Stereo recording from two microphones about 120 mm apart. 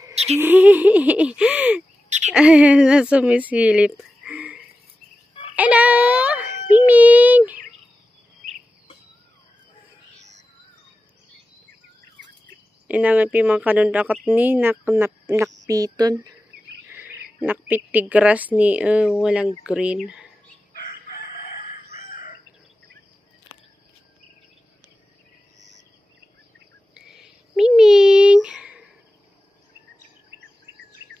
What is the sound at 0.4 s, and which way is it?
Speech, 15° right (ahead or behind).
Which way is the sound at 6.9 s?
15° right (ahead or behind).